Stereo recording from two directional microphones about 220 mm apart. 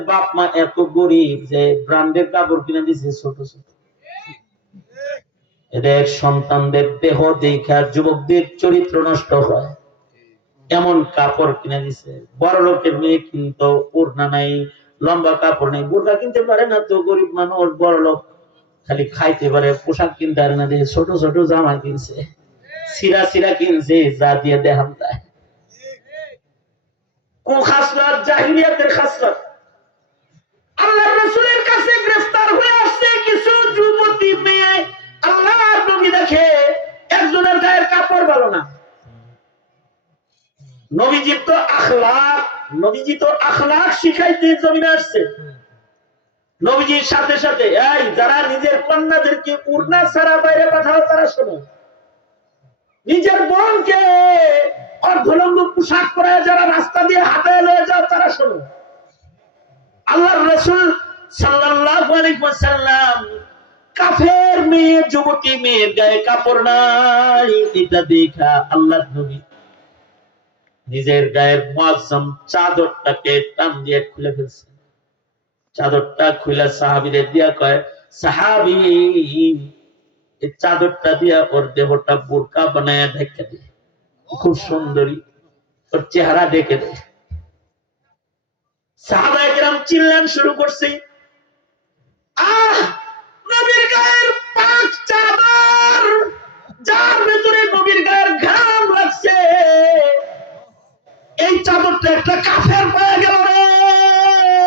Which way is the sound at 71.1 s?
45° left (ahead or behind).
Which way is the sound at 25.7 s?
45° right (ahead or behind).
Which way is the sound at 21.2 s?
45° left (ahead or behind).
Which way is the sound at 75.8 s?
45° left (ahead or behind).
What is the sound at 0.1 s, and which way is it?
Speech, 45° left (ahead or behind).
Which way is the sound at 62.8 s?
45° left (ahead or behind).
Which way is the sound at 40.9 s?
50° left (ahead or behind).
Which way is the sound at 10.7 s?
45° left (ahead or behind).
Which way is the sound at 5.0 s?
50° right (ahead or behind).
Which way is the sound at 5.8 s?
45° left (ahead or behind).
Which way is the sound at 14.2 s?
45° left (ahead or behind).